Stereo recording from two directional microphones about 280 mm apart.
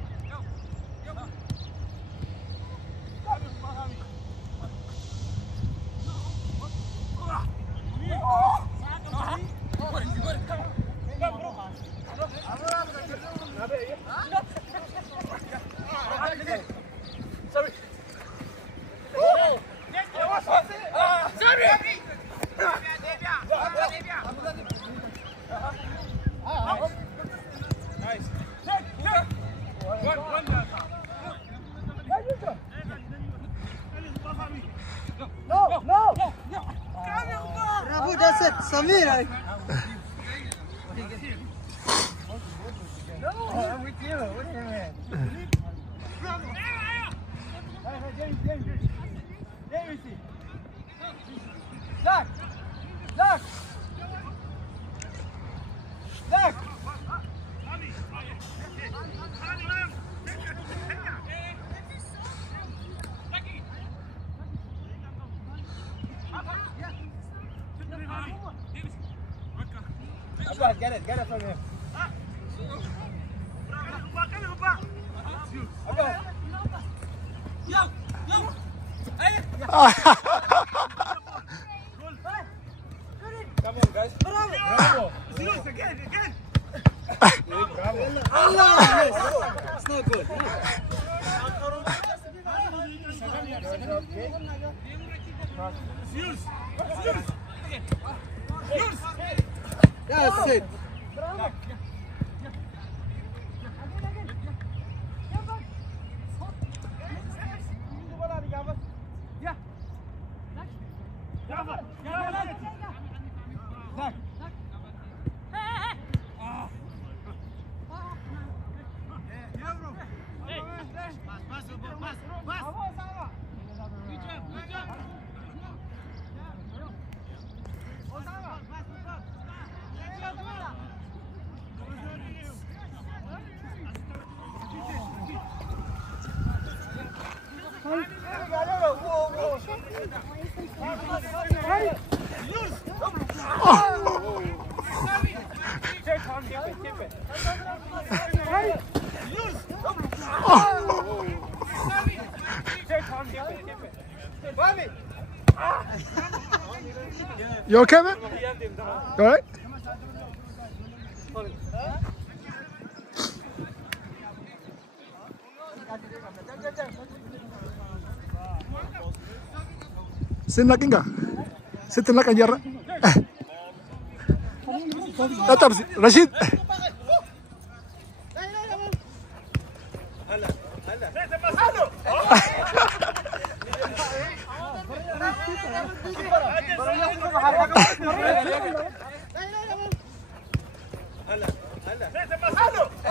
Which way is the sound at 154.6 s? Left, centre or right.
Left.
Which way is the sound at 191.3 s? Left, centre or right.
Left.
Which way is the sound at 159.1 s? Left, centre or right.
Centre.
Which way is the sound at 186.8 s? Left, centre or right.
Centre.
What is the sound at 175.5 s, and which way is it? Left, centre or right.
Speech, centre.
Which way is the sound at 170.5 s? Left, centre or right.
Centre.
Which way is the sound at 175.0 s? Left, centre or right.
Right.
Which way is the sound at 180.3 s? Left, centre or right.
Left.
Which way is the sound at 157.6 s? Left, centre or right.
Centre.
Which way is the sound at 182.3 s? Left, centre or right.
Centre.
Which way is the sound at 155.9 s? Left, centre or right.
Left.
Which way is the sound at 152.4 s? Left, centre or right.
Centre.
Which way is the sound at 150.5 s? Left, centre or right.
Centre.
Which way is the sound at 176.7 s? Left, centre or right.
Right.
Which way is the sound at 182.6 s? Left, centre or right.
Centre.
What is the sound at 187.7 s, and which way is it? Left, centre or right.
Speech, centre.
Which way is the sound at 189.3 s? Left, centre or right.
Right.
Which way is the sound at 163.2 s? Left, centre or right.
Centre.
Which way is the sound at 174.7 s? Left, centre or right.
Right.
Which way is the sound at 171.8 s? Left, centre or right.
Centre.